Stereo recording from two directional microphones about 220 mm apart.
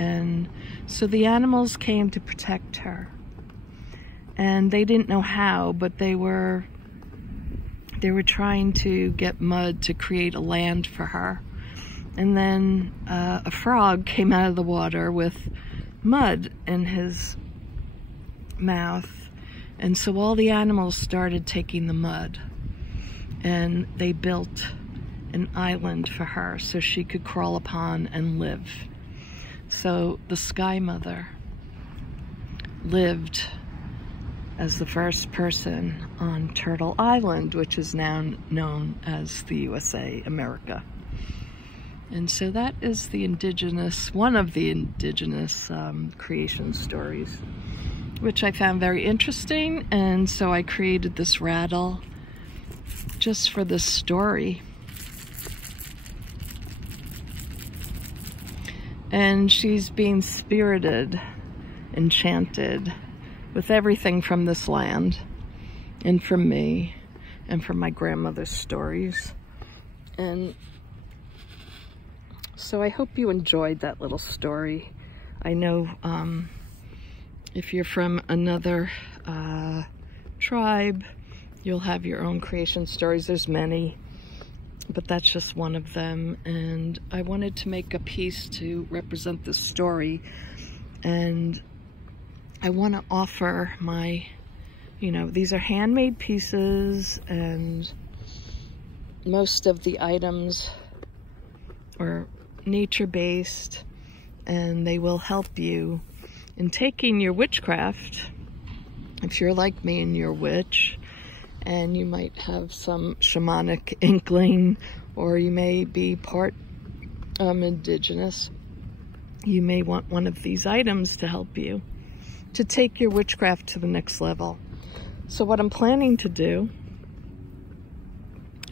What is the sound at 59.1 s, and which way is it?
A woman's voice, 5° left (ahead or behind).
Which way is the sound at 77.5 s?
5° right (ahead or behind).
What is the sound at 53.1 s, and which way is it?
Speech, centre (ahead or behind).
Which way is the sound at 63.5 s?
5° left (ahead or behind).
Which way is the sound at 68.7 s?
Centre (ahead or behind).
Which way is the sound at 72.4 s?
15° left (ahead or behind).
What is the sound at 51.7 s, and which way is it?
Speech, 20° right (ahead or behind).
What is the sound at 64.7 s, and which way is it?
Speech, 15° right (ahead or behind).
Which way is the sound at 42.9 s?
5° left (ahead or behind).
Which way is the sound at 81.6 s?
5° left (ahead or behind).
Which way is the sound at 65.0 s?
Centre (ahead or behind).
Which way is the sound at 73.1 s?
15° left (ahead or behind).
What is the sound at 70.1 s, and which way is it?
Speech, 20° left (ahead or behind).